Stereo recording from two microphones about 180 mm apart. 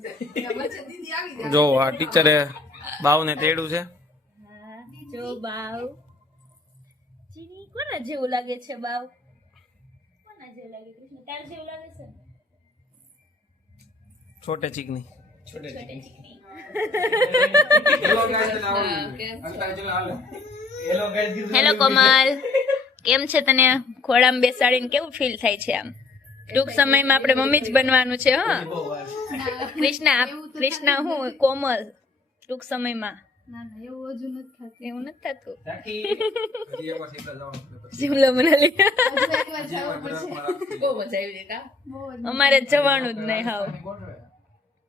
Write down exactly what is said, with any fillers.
જો આ ટીચરે બાવ ને તેડું છે. જો બાવ ચીની કોના જેવું લાગે છે? બાવ કોના જેવું લાગે? કૃષ્ણ તાર જેવું લાગે છે? છોટે ચીકની છોટે ચીકની. હેલો ગાઈસ, ચલો હાલો. Hello guys. હેલો કોમલ, કેમ છે તને? ખોળામાં બેસાડીને કેવું ફીલ થાય છે? આમ ટૂંક સમયમાં આપણે મમ્મી જ બનવાનું છે. હો કૃષ્ણા, કૃષ્ણા હું કોમલ ટૂંક સમયમાં. એવું હજુ નથી થતું. એવું નથી થતું. શિમલા મનાલી બહુ મજા આવી. અમારે જવાનું જ નહીં. હાવ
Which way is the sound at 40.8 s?
55° right (ahead or behind).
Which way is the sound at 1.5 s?
20° right (ahead or behind).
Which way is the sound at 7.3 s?
20° right (ahead or behind).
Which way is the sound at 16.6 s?
15° right (ahead or behind).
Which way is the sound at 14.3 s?
30° left (ahead or behind).